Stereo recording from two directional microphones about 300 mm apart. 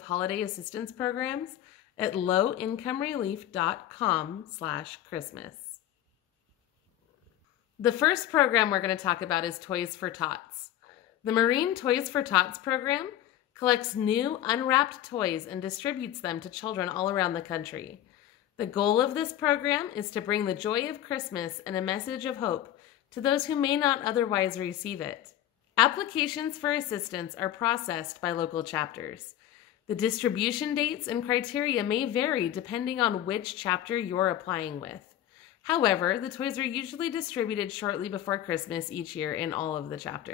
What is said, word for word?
holiday assistance programs at low income relief dot com slash Christmas. The first program we're going to talk about is Toys for Tots. The Marine Toys for Tots program collects new unwrapped toys and distributes them to children all around the country. The goal of this program is to bring the joy of Christmas and a message of hope to those who may not otherwise receive it. Applications for assistance are processed by local chapters. The distribution dates and criteria may vary depending on which chapter you're applying with. However, the toys are usually distributed shortly before Christmas each year in all of the chapters.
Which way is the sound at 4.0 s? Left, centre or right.
Centre.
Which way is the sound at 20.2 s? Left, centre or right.
Centre.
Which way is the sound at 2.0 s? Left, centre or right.
Centre.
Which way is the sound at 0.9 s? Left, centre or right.
Centre.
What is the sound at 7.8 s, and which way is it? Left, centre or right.
A woman's voice, centre.